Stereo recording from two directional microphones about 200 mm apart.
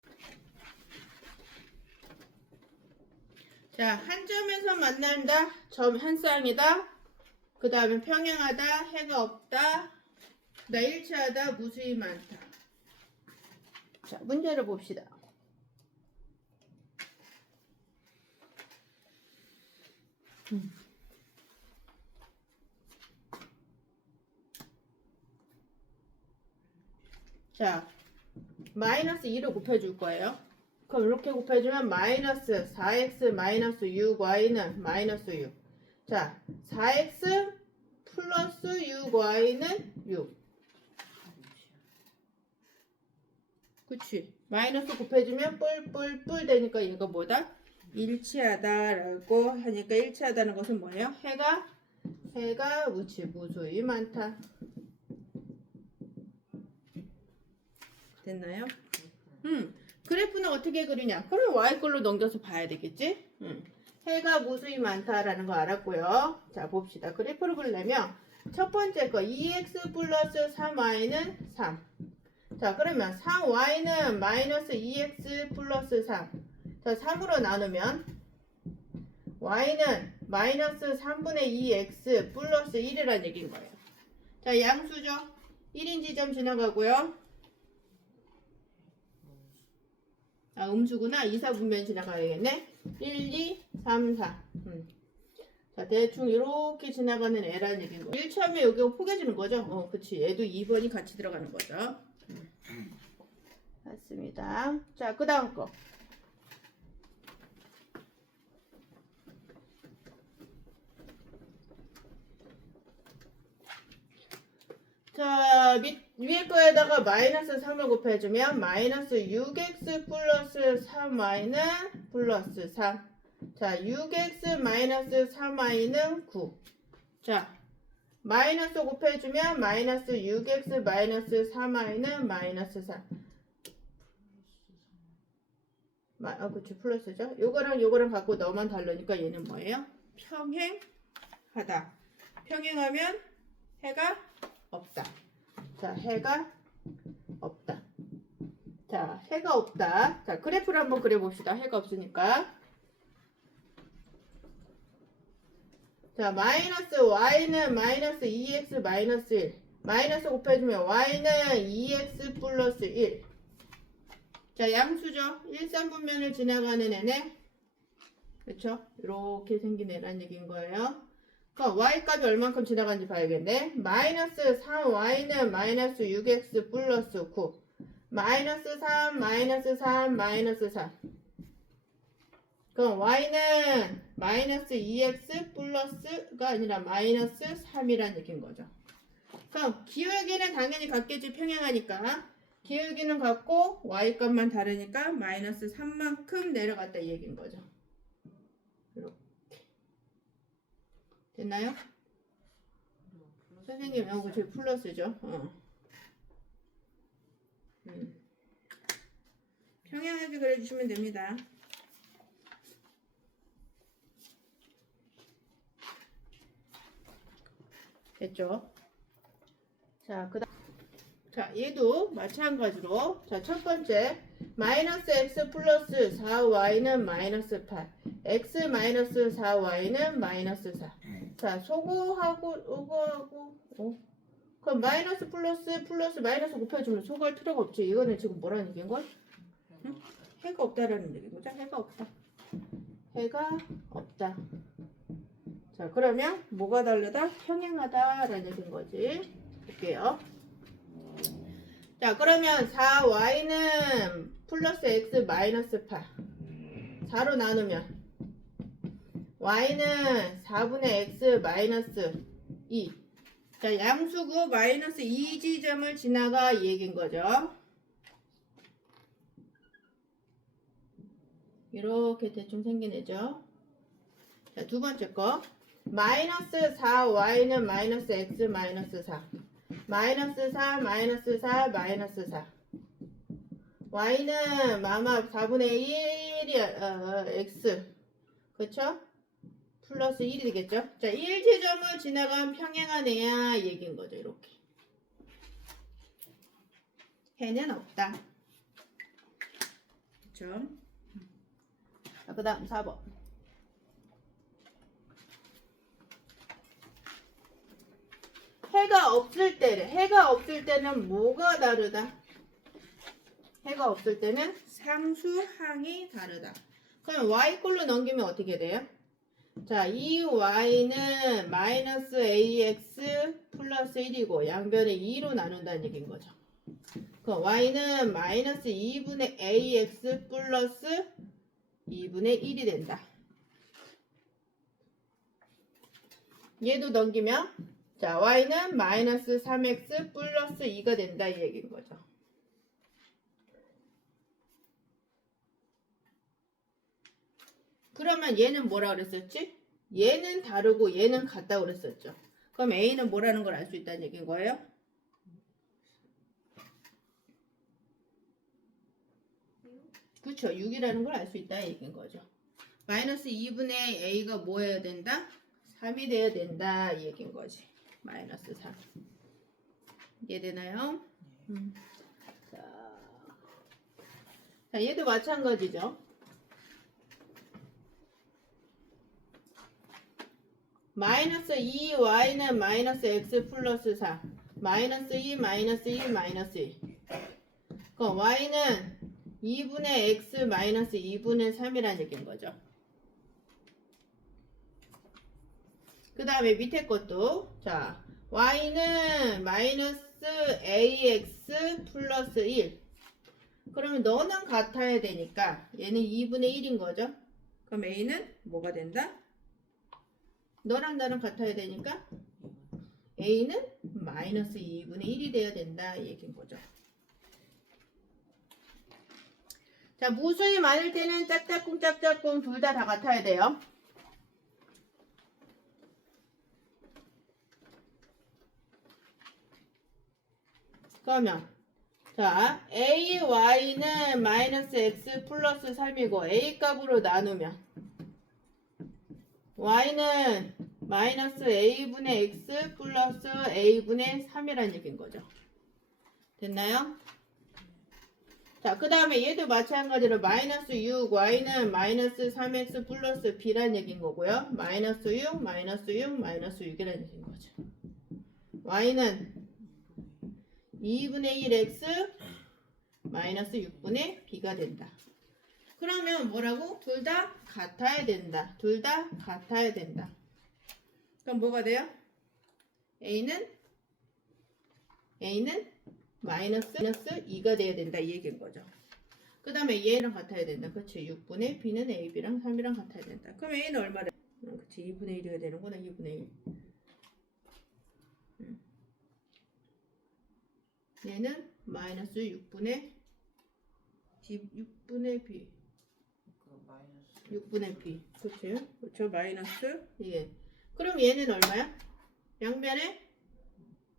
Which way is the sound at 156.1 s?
20° right (ahead or behind).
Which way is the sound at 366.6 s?
20° right (ahead or behind).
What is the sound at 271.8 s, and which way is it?
A woman's voice, 30° right (ahead or behind).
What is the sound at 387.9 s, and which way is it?
A woman's voice, 30° right (ahead or behind).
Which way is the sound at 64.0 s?
15° right (ahead or behind).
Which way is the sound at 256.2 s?
5° left (ahead or behind).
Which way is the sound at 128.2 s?
20° right (ahead or behind).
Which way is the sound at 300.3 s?
50° right (ahead or behind).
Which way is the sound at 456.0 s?
30° right (ahead or behind).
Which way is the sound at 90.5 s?
35° right (ahead or behind).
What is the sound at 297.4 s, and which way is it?
A woman's voice, 40° right (ahead or behind).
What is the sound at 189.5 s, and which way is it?
Speech, 45° right (ahead or behind).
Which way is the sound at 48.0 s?
40° right (ahead or behind).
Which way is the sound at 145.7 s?
20° right (ahead or behind).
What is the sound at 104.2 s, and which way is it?
Speech, centre (ahead or behind).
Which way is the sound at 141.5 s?
35° right (ahead or behind).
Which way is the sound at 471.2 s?
45° right (ahead or behind).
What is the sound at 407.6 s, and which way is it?
A woman's voice, 45° right (ahead or behind).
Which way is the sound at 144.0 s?
35° right (ahead or behind).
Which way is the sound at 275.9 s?
20° right (ahead or behind).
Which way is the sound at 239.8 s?
40° right (ahead or behind).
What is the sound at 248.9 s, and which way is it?
Speech, 5° right (ahead or behind).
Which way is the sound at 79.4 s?
15° right (ahead or behind).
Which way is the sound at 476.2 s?
30° right (ahead or behind).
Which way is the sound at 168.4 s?
35° right (ahead or behind).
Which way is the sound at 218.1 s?
45° right (ahead or behind).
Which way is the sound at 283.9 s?
15° right (ahead or behind).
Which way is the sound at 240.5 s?
40° right (ahead or behind).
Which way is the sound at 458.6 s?
30° right (ahead or behind).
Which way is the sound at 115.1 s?
35° right (ahead or behind).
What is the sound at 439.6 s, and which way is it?
A woman's voice, 25° right (ahead or behind).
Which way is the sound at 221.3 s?
35° right (ahead or behind).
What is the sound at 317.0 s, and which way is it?
Speech, 35° right (ahead or behind).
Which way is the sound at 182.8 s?
25° right (ahead or behind).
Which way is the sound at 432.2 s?
25° right (ahead or behind).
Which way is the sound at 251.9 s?
30° right (ahead or behind).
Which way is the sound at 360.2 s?
40° right (ahead or behind).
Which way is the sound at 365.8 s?
35° right (ahead or behind).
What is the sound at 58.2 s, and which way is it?
Speech, 50° right (ahead or behind).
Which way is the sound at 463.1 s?
35° right (ahead or behind).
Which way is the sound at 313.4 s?
15° right (ahead or behind).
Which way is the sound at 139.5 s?
40° right (ahead or behind).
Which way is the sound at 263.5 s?
35° right (ahead or behind).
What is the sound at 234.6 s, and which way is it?
A woman's voice, 15° right (ahead or behind).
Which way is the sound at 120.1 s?
20° right (ahead or behind).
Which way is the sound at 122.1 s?
20° right (ahead or behind).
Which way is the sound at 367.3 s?
35° right (ahead or behind).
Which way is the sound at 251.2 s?
40° right (ahead or behind).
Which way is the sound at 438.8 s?
5° right (ahead or behind).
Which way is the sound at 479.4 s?
45° right (ahead or behind).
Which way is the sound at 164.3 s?
35° right (ahead or behind).